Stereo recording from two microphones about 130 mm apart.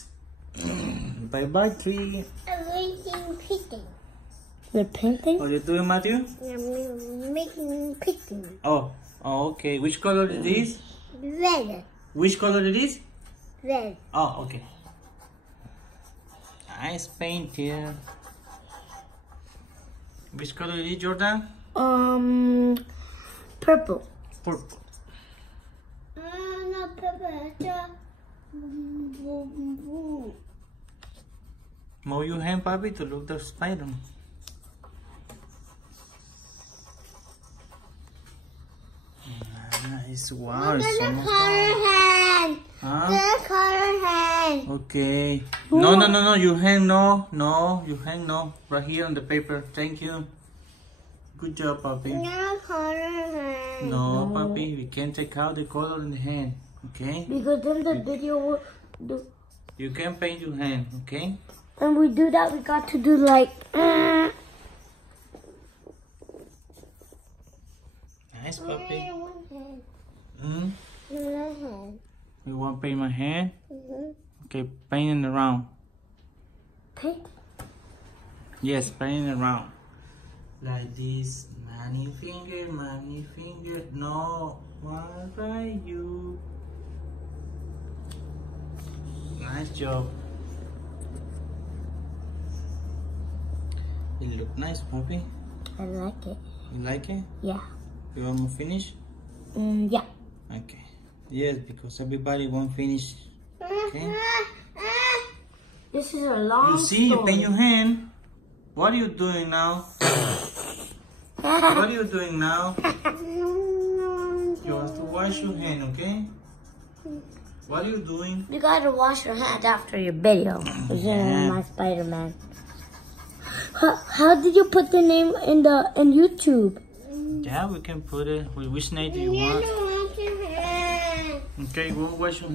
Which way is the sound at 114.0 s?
20° right (ahead or behind).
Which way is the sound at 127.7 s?
Centre (ahead or behind).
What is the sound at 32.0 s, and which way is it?
Speech, 20° right (ahead or behind).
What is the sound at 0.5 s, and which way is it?
Grunt, 35° right (ahead or behind).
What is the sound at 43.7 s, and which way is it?
Speech, 10° right (ahead or behind).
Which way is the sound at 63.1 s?
45° right (ahead or behind).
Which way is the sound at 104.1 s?
20° right (ahead or behind).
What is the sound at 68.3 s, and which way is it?
Speech, 65° right (ahead or behind).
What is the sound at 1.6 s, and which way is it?
A child's voice, 25° right (ahead or behind).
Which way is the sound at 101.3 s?
50° right (ahead or behind).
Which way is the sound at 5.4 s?
25° right (ahead or behind).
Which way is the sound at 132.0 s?
35° right (ahead or behind).